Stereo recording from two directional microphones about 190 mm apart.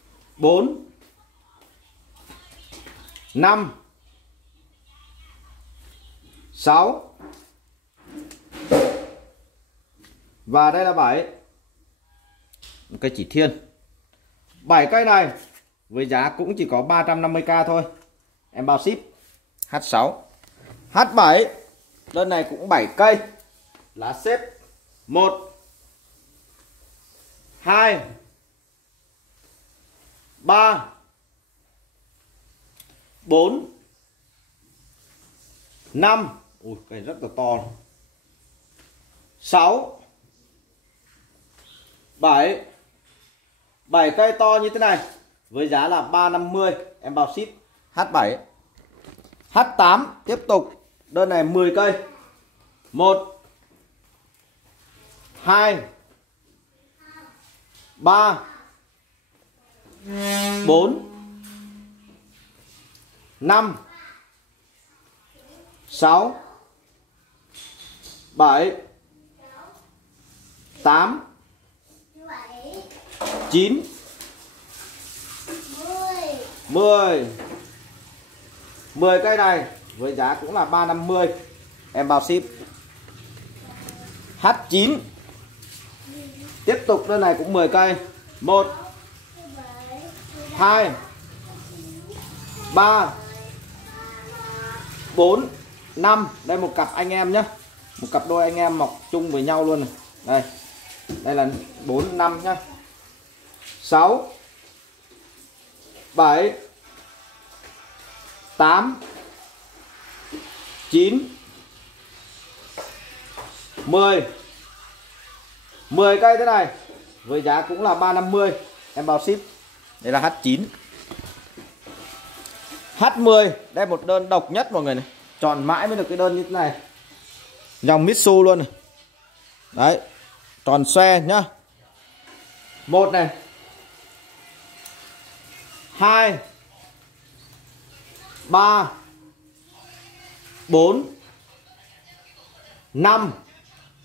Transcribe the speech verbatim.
bốn, năm, sáu và đây là bảy. Cây chỉ thiên. bảy cây này với giá cũng chỉ có ba trăm năm mươi k thôi. Em bao ship. H sáu. H bảy. Đơn này cũng bảy cây. Lá xếp một, hai, ba, bốn, năm. Ui, cây rất là to. sáu, bảy. bảy cây to như thế này với giá là ba trăm năm mươi, em bao ship. H bảy. H tám tiếp tục. Đơn này mười cây. một, hai, ba, bốn, năm, sáu, bảy, tám, chín, mười. mười cây này với giá cũng là ba trăm năm mươi, em bao ship. H chín. Tiếp tục đơn này cũng mười cây. một, hai, ba, bốn, năm. Đây một cặp anh em nhé. Một cặp đôi anh em mọc chung với nhau luôn này. Đây. Đây là bốn, năm nhá. sáu, bảy, tám, chín, mười. mười cây thế này với giá cũng là ba trăm năm mươi, em bao ship. Đây là H chín. H mười. Đây một đơn độc nhất mọi người này. Chọn mãi mới được cái đơn như thế này. Dòng Mitsu luôn này. Đấy. Tròn xoe nhá. Một này. Hai. Ba. Bốn. Năm.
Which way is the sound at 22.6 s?
15° left (ahead or behind).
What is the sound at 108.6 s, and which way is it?
Speech, 30° left (ahead or behind).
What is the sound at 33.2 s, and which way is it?
Speech, 45° left (ahead or behind).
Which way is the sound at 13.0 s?
60° left (ahead or behind).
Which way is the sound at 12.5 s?
60° left (ahead or behind).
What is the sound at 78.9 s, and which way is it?
Speech, 30° left (ahead or behind).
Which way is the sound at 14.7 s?
50° left (ahead or behind).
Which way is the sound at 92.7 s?
30° left (ahead or behind).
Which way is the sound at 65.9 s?
35° left (ahead or behind).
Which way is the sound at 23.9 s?
35° left (ahead or behind).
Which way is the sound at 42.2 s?
45° left (ahead or behind).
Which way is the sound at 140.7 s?
35° left (ahead or behind).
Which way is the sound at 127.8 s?
45° left (ahead or behind).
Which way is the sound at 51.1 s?
15° left (ahead or behind).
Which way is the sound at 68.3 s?
30° left (ahead or behind).